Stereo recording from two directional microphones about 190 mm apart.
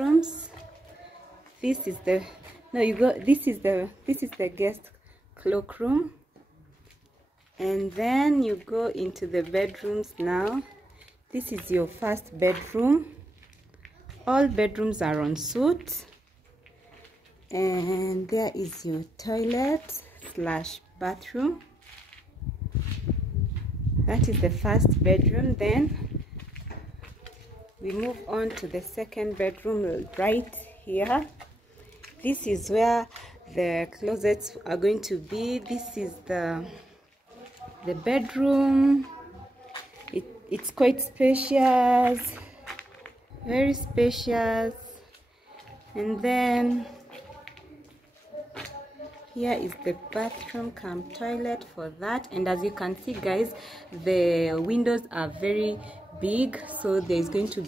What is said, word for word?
rooms. This is the no you go this is the this is the guest cloakroom, and then you go into the bedrooms. Now this is your first bedroom. All bedrooms are en suite, and there is your toilet slash bathroom. That is the first bedroom. Then we move on to the second bedroom right here. This is where the closets are going to be. This is the the bedroom. It, it's quite spacious, very spacious. And then here is the bathroom cum toilet for that. And as you can see, guys, the windows are very big, so there's going to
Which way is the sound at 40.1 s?
5° right (ahead or behind).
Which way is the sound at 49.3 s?
Centre (ahead or behind).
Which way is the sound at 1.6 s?
5° right (ahead or behind).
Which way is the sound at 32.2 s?
5° left (ahead or behind).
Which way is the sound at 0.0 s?
5° right (ahead or behind).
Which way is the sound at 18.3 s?
20° left (ahead or behind).